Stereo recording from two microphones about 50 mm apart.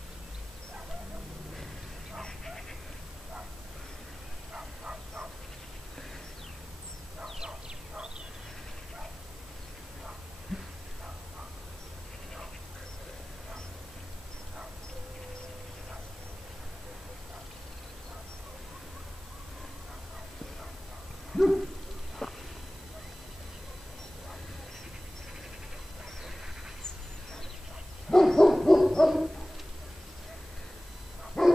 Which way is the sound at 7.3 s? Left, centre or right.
Centre.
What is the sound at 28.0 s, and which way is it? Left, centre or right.
Hoot, centre.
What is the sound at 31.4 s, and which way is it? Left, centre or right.
Bow-wow, centre.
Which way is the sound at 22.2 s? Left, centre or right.
Centre.